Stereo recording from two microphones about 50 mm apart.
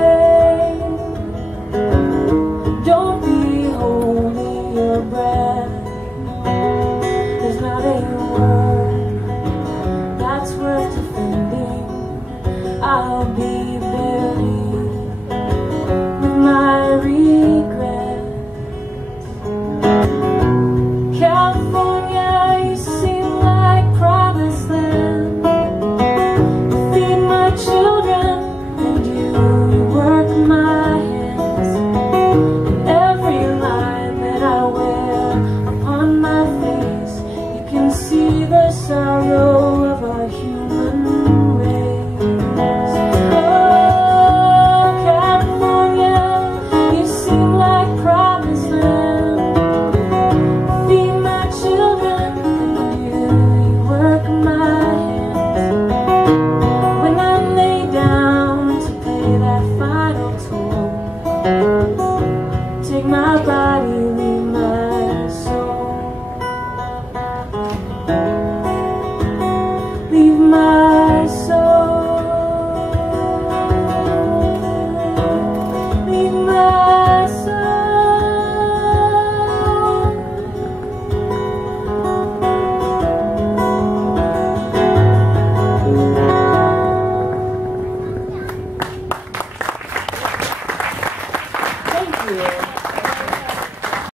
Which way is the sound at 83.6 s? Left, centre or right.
Right.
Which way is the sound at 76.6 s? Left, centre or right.
Centre.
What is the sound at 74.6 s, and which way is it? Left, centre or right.
Music, centre.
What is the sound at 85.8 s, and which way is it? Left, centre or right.
Music, right.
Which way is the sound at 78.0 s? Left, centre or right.
Right.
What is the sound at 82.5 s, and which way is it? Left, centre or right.
Music, centre.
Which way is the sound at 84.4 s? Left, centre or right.
Right.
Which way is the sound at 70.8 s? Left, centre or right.
Centre.